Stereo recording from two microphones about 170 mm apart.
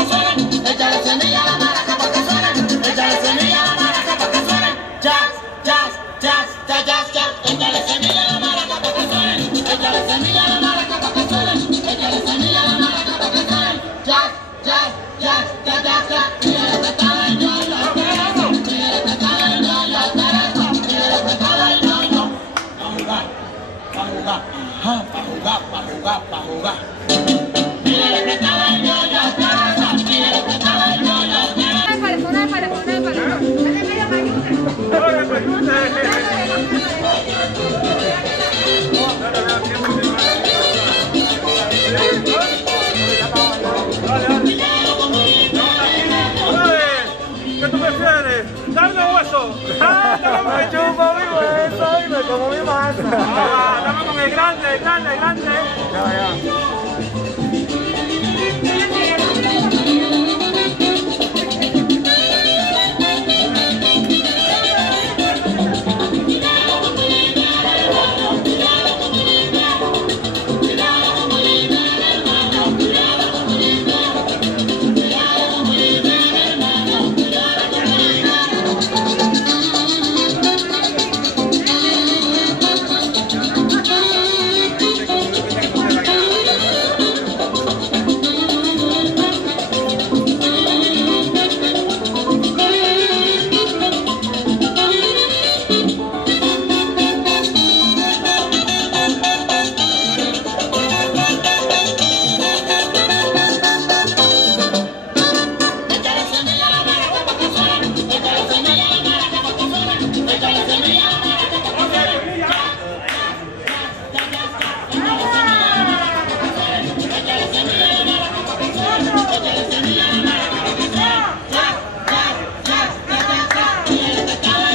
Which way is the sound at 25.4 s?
10° right (ahead or behind).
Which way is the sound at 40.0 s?
20° right (ahead or behind).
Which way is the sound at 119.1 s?
20° right (ahead or behind).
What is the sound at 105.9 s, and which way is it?
Music, 35° right (ahead or behind).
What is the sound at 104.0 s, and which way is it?
Music, 15° right (ahead or behind).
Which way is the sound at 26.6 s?
10° right (ahead or behind).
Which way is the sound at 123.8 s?
20° right (ahead or behind).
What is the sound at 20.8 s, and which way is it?
Music, 20° right (ahead or behind).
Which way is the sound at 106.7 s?
15° right (ahead or behind).